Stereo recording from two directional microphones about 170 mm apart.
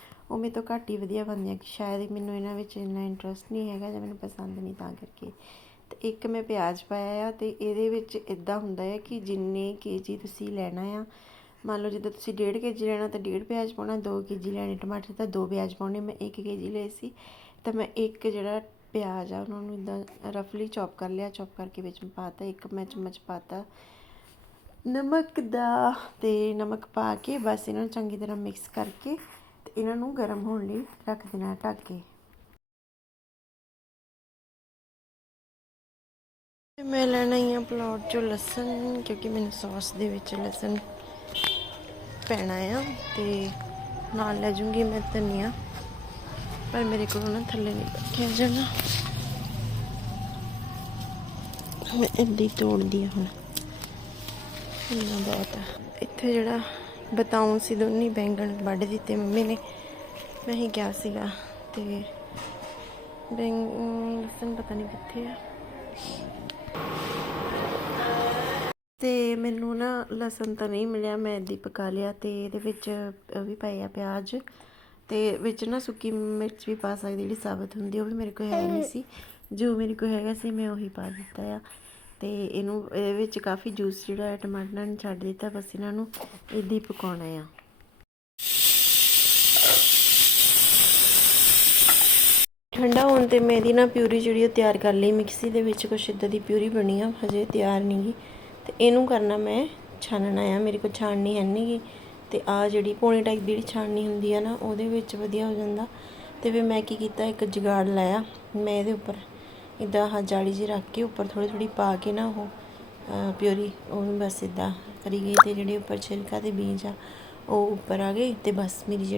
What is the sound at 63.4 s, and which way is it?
Speech, 10° right (ahead or behind).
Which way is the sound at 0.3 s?
10° left (ahead or behind).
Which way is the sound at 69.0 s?
15° left (ahead or behind).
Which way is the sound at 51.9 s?
30° left (ahead or behind).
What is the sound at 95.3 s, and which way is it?
A woman's voice, centre (ahead or behind).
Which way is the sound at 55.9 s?
5° right (ahead or behind).